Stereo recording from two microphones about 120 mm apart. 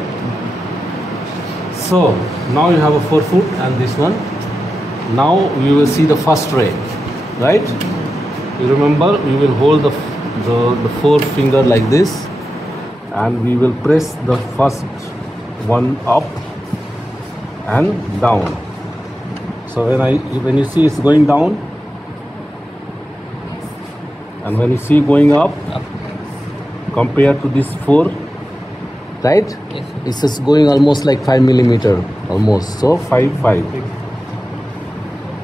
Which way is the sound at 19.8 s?
15° right (ahead or behind).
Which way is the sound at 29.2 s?
25° left (ahead or behind).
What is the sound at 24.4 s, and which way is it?
Speech, 15° left (ahead or behind).